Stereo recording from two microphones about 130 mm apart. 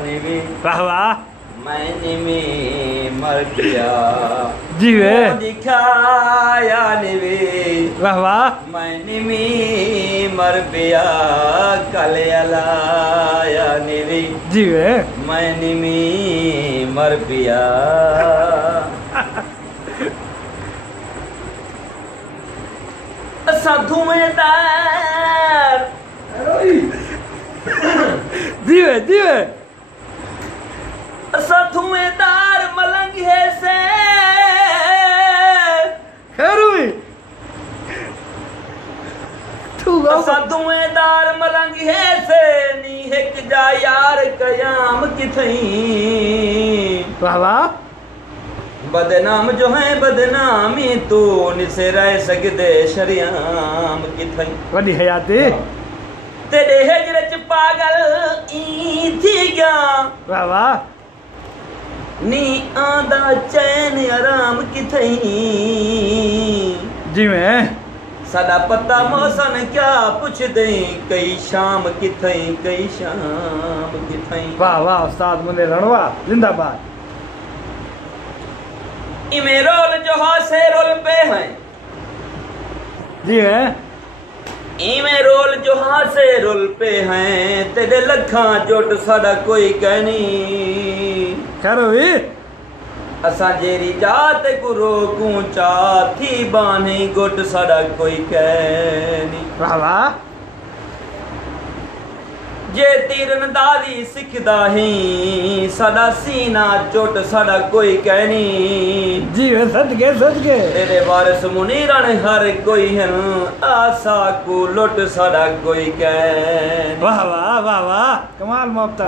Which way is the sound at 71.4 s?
20° right (ahead or behind).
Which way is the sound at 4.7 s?
Centre (ahead or behind).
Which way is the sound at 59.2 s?
15° right (ahead or behind).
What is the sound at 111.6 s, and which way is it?
A man's voice, centre (ahead or behind).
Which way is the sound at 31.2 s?
15° right (ahead or behind).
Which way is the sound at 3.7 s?
25° right (ahead or behind).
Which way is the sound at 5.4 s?
15° right (ahead or behind).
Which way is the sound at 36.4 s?
Centre (ahead or behind).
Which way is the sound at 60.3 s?
20° left (ahead or behind).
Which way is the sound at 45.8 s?
20° right (ahead or behind).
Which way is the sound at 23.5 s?
15° right (ahead or behind).